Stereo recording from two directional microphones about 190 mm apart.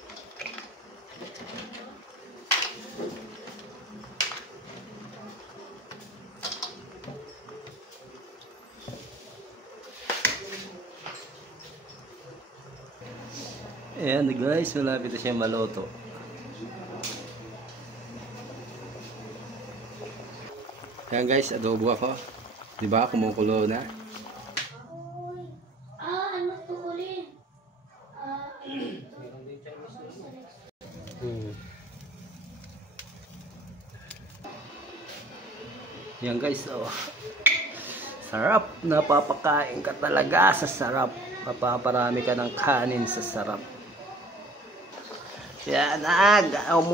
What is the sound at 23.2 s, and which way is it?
Speech, 35° right (ahead or behind).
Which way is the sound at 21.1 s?
40° right (ahead or behind).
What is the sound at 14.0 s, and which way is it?
Speech, 10° right (ahead or behind).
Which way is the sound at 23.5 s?
40° right (ahead or behind).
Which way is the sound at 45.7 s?
Centre (ahead or behind).